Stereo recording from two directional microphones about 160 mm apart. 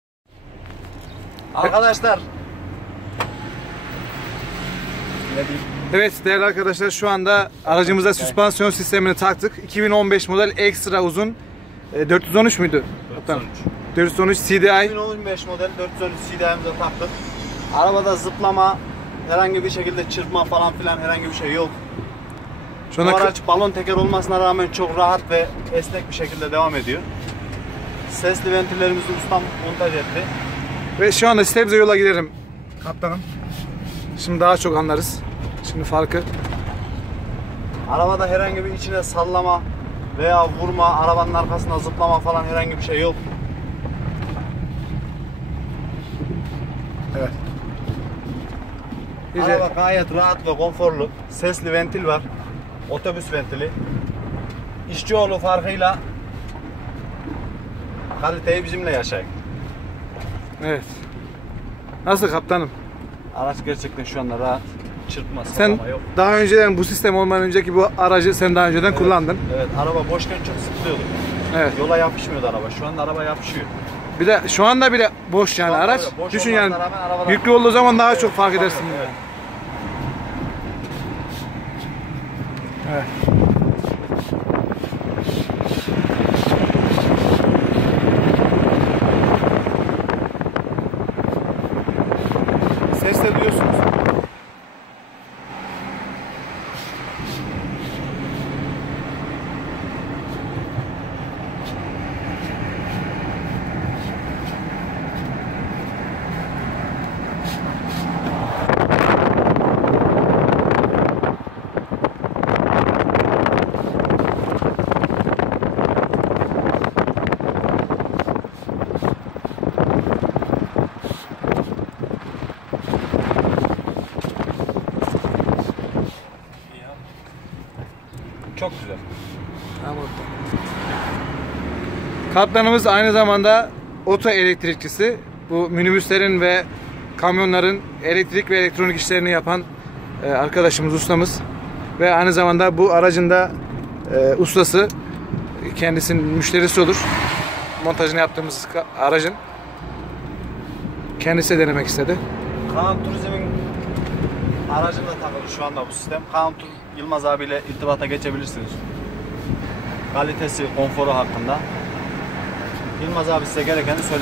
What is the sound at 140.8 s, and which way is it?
Speech, 5° left (ahead or behind).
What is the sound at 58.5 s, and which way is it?
Speech, 5° left (ahead or behind).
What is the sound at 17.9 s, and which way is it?
Speech, 20° left (ahead or behind).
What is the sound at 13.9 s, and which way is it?
Speech, 10° right (ahead or behind).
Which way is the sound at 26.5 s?
5° left (ahead or behind).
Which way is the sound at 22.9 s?
Centre (ahead or behind).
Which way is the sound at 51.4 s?
15° left (ahead or behind).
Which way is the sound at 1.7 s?
25° left (ahead or behind).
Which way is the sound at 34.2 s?
Centre (ahead or behind).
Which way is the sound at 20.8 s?
20° left (ahead or behind).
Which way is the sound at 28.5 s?
15° left (ahead or behind).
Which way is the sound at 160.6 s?
5° left (ahead or behind).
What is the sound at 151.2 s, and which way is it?
Speech, 5° left (ahead or behind).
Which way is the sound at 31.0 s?
Centre (ahead or behind).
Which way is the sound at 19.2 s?
30° left (ahead or behind).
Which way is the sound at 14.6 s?
Centre (ahead or behind).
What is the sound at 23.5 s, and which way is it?
Speech, 10° left (ahead or behind).